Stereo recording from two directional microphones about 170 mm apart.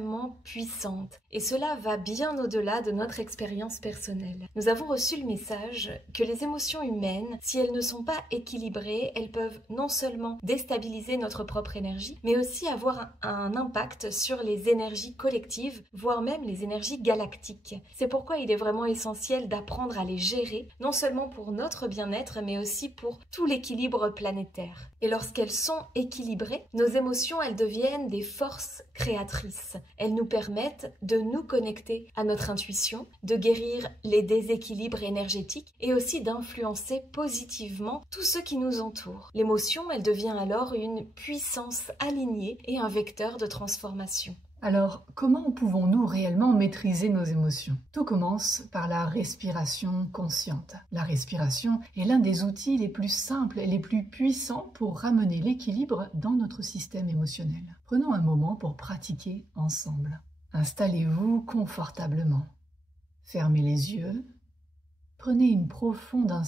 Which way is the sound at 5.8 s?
20° left (ahead or behind).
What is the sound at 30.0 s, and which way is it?
A woman's voice, 20° left (ahead or behind).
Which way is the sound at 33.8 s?
20° left (ahead or behind).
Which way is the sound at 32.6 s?
5° right (ahead or behind).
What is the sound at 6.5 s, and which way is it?
Speech, centre (ahead or behind).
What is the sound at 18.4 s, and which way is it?
A woman's voice, 20° left (ahead or behind).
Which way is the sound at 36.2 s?
20° left (ahead or behind).